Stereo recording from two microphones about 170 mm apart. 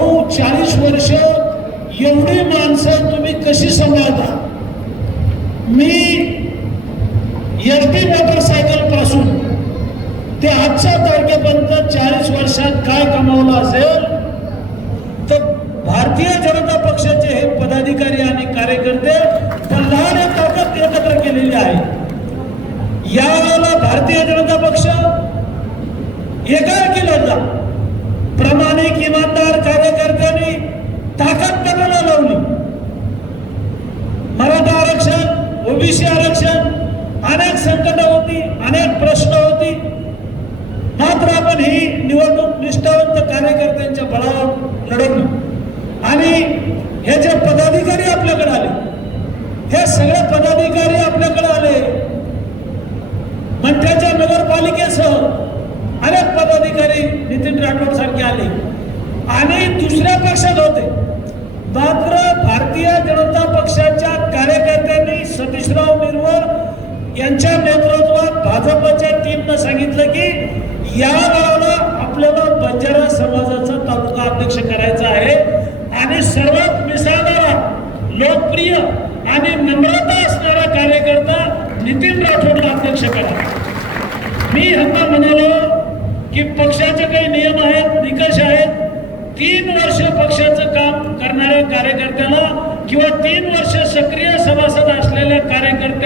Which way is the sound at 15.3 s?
40° left (ahead or behind).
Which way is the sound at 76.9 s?
45° left (ahead or behind).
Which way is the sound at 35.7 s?
40° left (ahead or behind).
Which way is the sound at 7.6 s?
40° left (ahead or behind).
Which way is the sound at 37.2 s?
40° left (ahead or behind).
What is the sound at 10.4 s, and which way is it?
Speech, 40° left (ahead or behind).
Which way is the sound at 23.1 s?
40° left (ahead or behind).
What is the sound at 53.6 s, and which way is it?
A man's voice, 45° left (ahead or behind).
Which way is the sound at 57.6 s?
45° left (ahead or behind).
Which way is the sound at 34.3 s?
40° left (ahead or behind).